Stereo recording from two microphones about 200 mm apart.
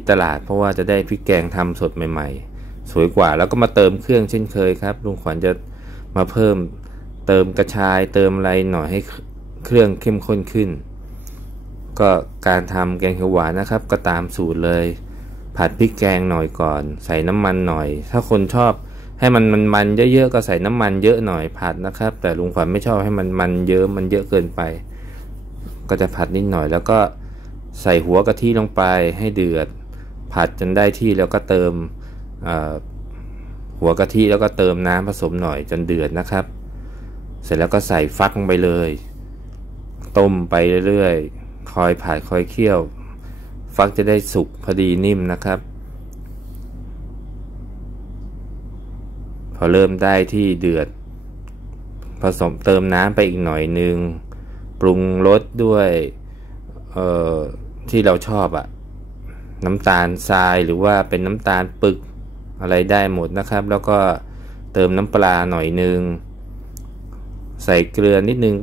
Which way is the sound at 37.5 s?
15° right (ahead or behind).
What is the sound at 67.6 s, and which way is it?
Speech, 15° right (ahead or behind).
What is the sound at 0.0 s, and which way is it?
Speech, 15° right (ahead or behind).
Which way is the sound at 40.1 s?
10° right (ahead or behind).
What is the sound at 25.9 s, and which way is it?
Speech, 20° right (ahead or behind).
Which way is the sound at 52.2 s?
10° right (ahead or behind).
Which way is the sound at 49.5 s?
10° right (ahead or behind).